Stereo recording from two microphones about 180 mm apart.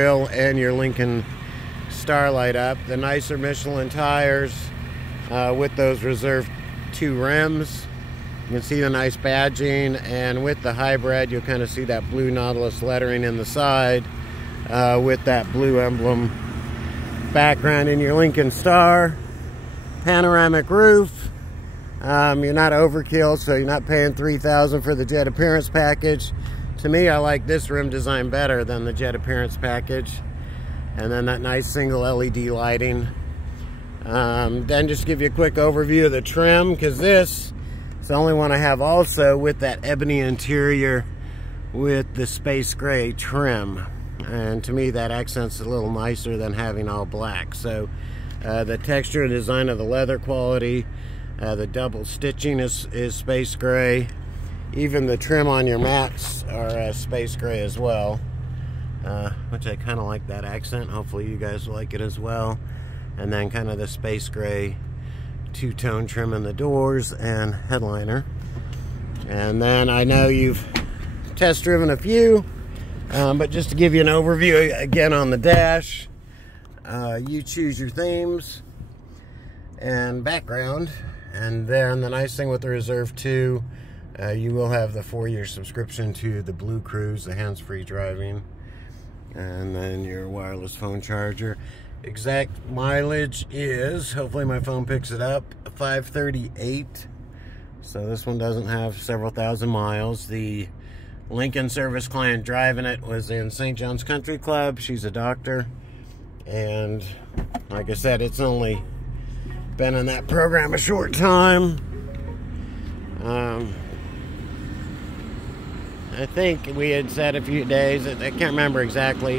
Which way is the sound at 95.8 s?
5° left (ahead or behind).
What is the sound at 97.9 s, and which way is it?
Speech, 15° left (ahead or behind).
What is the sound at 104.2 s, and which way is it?
Speech, 10° left (ahead or behind).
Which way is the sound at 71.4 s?
25° left (ahead or behind).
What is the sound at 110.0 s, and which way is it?
Speech, 35° left (ahead or behind).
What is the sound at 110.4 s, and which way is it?
Speech, 15° left (ahead or behind).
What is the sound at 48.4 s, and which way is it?
Speech, 5° right (ahead or behind).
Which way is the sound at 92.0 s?
Centre (ahead or behind).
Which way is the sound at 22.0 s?
10° left (ahead or behind).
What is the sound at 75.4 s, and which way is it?
Speech, 15° right (ahead or behind).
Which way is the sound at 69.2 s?
35° left (ahead or behind).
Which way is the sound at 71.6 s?
20° left (ahead or behind).